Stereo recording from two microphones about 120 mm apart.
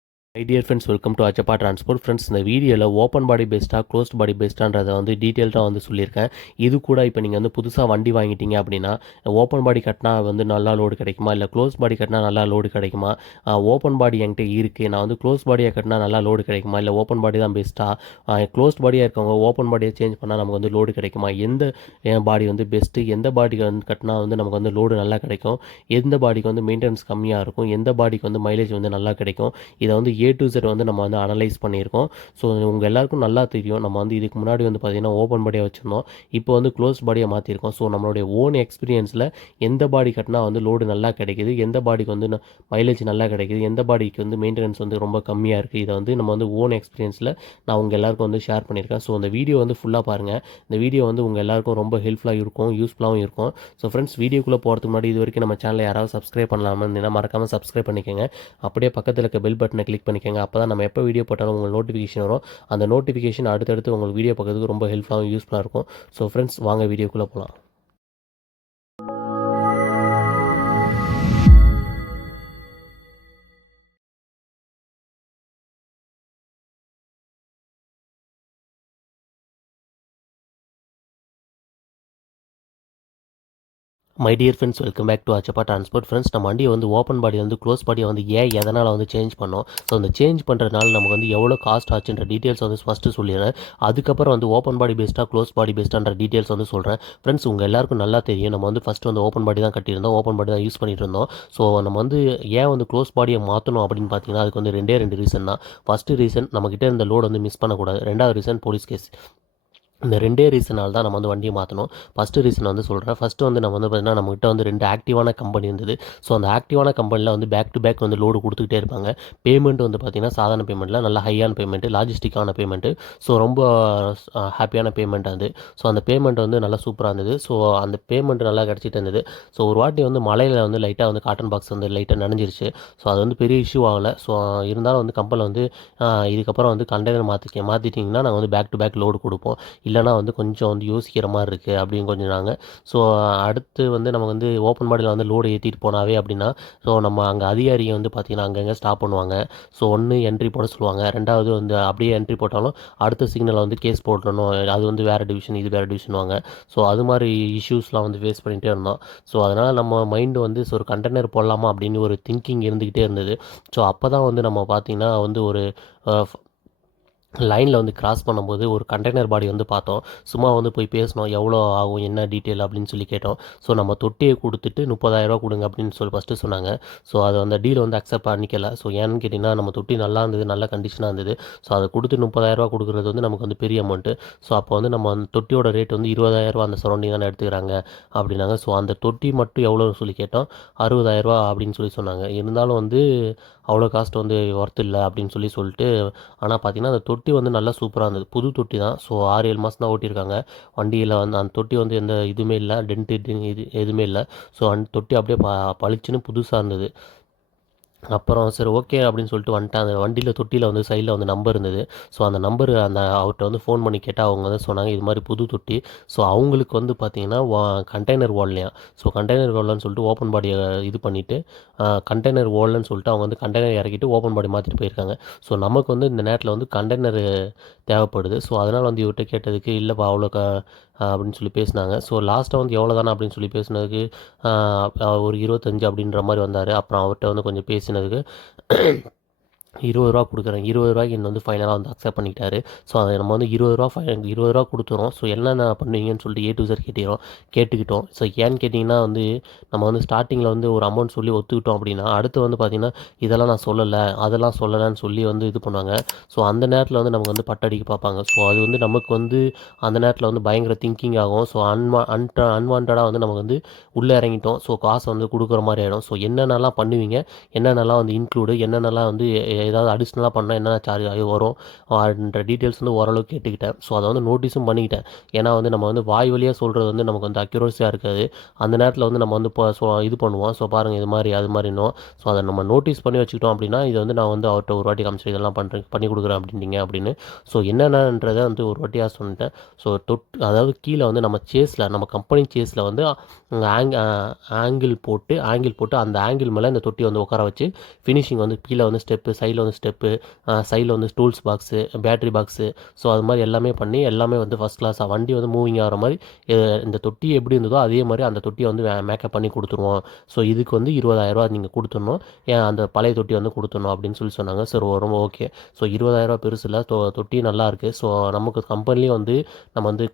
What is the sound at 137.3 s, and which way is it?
Speech, 50° left (ahead or behind).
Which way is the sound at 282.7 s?
50° left (ahead or behind).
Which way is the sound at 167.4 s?
55° left (ahead or behind).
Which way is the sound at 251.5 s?
50° left (ahead or behind).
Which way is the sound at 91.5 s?
55° left (ahead or behind).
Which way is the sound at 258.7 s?
60° left (ahead or behind).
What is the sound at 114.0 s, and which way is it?
Speech, 65° left (ahead or behind).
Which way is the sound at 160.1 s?
50° left (ahead or behind).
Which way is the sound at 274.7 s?
50° left (ahead or behind).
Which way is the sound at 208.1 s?
55° left (ahead or behind).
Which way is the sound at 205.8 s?
60° left (ahead or behind).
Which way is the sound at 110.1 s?
60° left (ahead or behind).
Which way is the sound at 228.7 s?
45° left (ahead or behind).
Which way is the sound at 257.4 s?
55° left (ahead or behind).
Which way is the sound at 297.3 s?
45° left (ahead or behind).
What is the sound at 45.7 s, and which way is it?
Speech, 55° left (ahead or behind).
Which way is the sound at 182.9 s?
45° left (ahead or behind).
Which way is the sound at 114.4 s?
55° left (ahead or behind).